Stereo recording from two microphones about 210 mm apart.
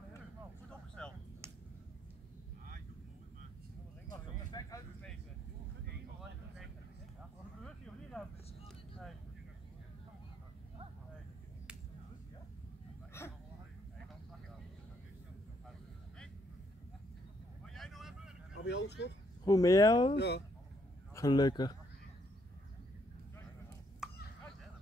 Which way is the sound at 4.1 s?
20° left (ahead or behind).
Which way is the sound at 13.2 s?
10° left (ahead or behind).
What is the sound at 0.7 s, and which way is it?
Vehicle, 5° left (ahead or behind).